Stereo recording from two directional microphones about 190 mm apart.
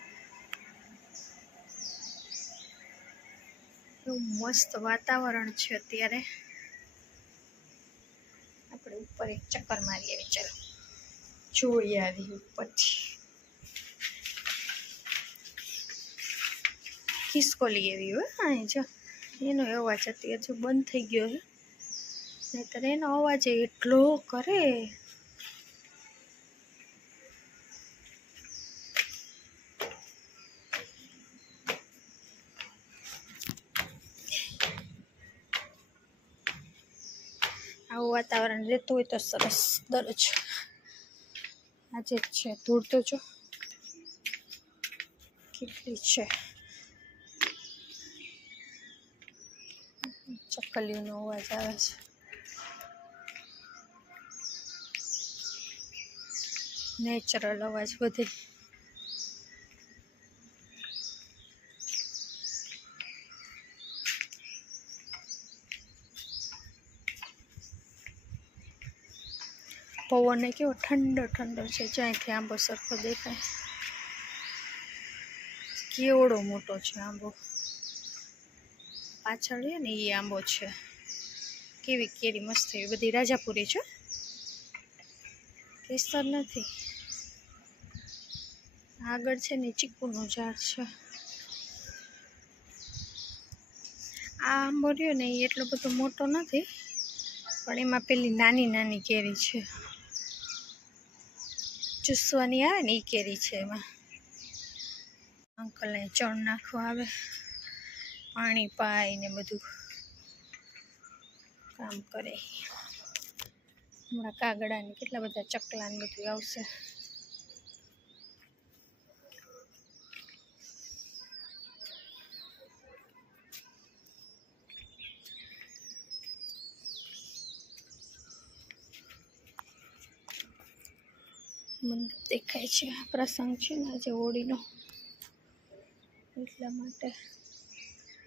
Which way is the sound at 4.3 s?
5° left (ahead or behind).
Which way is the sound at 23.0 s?
Centre (ahead or behind).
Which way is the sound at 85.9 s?
5° left (ahead or behind).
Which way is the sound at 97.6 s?
5° right (ahead or behind).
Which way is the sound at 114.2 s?
Centre (ahead or behind).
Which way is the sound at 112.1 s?
10° right (ahead or behind).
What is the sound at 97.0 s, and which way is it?
Bird, 5° left (ahead or behind).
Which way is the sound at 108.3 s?
15° right (ahead or behind).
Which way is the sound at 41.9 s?
Centre (ahead or behind).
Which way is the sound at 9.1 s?
15° right (ahead or behind).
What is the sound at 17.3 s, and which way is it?
Speech, 15° right (ahead or behind).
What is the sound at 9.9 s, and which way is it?
Speech, 5° right (ahead or behind).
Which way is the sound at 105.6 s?
10° right (ahead or behind).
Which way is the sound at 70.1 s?
15° right (ahead or behind).